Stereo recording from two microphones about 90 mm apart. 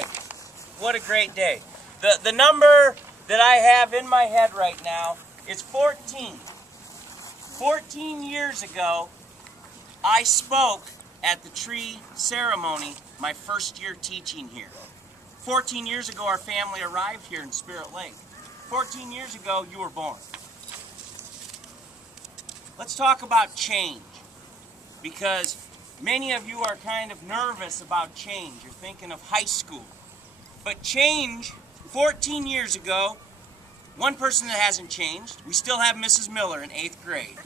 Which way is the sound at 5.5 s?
Centre (ahead or behind).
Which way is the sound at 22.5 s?
Centre (ahead or behind).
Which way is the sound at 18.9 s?
5° right (ahead or behind).